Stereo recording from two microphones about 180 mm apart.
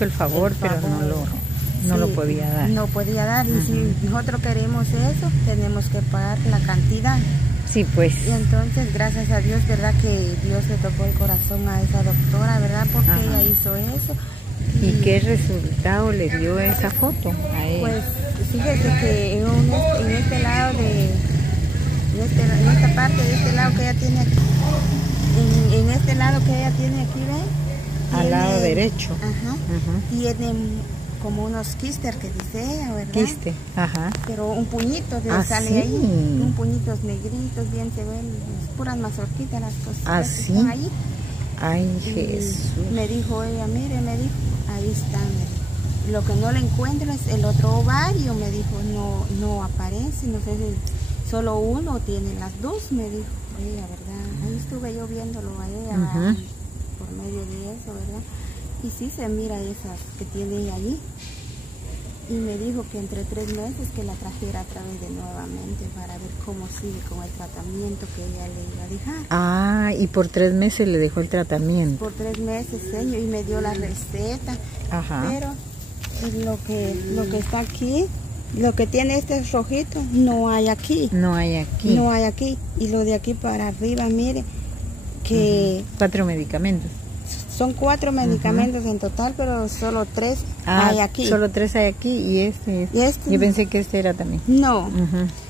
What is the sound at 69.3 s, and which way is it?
Speech, 20° right (ahead or behind).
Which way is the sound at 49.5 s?
5° left (ahead or behind).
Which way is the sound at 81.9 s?
40° left (ahead or behind).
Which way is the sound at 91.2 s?
15° right (ahead or behind).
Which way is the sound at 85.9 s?
15° right (ahead or behind).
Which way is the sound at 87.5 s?
30° left (ahead or behind).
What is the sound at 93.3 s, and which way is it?
Speech, 20° right (ahead or behind).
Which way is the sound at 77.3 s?
30° left (ahead or behind).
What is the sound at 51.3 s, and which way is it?
Speech, 5° left (ahead or behind).